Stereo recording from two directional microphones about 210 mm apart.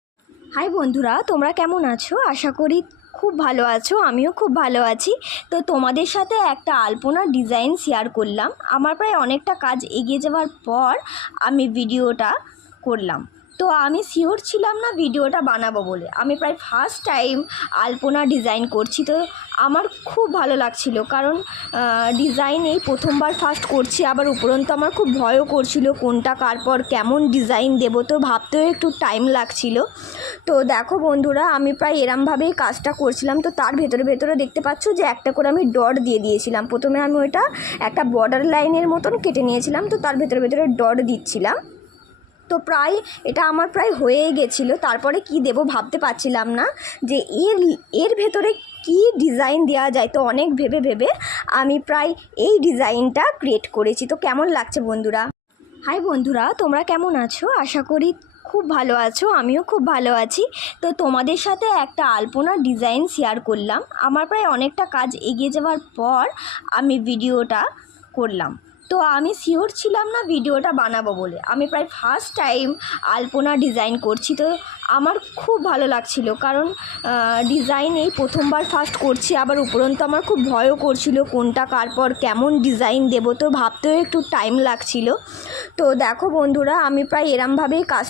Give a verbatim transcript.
High বন্ধুরা, তোমরা কেমন আছো? আশা করি খুব ভালো আছো। আমিও খুব ভালো আছি। তো তোমাদের সাথে একটা আলপনার ডিজাইন শেয়ার করলাম। আমার প্রায় অনেকটা কাজ এগিয়ে যাওয়ার পর আমি ভিডিওটা করলাম। তো আমি শিওর ছিলাম না ভিডিওটা বানাবো বলে। আমি প্রায় ফার্স্ট টাইম আলপনা ডিজাইন করছি, তো আমার খুব ভালো লাগছিল, কারণ ডিজাইন এই প্রথমবার ফার্স্ট করছি। আবার উপরন্তু আমার খুব ভয়ও করছিল কোনটা কার পর কেমন ডিজাইন দেবো, তো ভাবতেও একটু টাইম লাগছিল। তো দেখো বন্ধুরা, আমি প্রায় এরমভাবেই কাজটা করছিলাম। তো তার ভেতরে ভেতরে দেখতে পাচ্ছ যে একটা করে আমি ডট দিয়ে দিয়েছিলাম। প্রথমে আমি ওইটা একটা বর্ডার লাইনের মতন কেটে নিয়েছিলাম, তো তার ভেতরে ভেতরে ডট দিচ্ছিলাম। তো প্রায় এটা আমার প্রায় হয়ে গেছিলো। তারপরে কি দেব ভাবতে পারছিলাম না যে এর এর ভেতরে কি ডিজাইন দেওয়া যায়। তো অনেক ভেবে ভেবে আমি প্রায় এই ডিজাইনটা ক্রিয়েট করেছি। তো কেমন লাগছে বন্ধুরা? হাই বন্ধুরা, তোমরা কেমন আছো? আশা করি খুব ভালো আছো। আমিও খুব ভালো আছি। তো তোমাদের সাথে একটা আলপনার ডিজাইন শেয়ার করলাম। আমার প্রায় অনেকটা কাজ এগিয়ে যাওয়ার পর আমি ভিডিওটা করলাম। তো আমি শিওর ছিলাম না ভিডিওটা বানাবো বলে। আমি প্রায় ফার্স্ট টাইম আলপনা ডিজাইন করছি, তো আমার খুব ভালো লাগছিল, কারণ ডিজাইন এই প্রথমবার ফার্স্ট করছি। আবার উপরন্তু আমার খুব ভয়ও করছিল কোনটা কার পর কেমন ডিজাইন দেবো, তো ভাবতেও একটু টাইম লাগছিল। তো দেখো বন্ধুরা, আমি প্রায় এরমভাবেই কাজ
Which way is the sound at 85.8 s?
15° left (ahead or behind).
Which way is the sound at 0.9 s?
35° left (ahead or behind).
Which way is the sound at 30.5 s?
15° left (ahead or behind).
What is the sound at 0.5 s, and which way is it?
A woman's voice, 15° left (ahead or behind).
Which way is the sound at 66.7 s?
25° left (ahead or behind).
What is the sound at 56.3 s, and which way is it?
A woman's voice, 35° left (ahead or behind).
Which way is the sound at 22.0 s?
35° left (ahead or behind).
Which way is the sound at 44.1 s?
15° left (ahead or behind).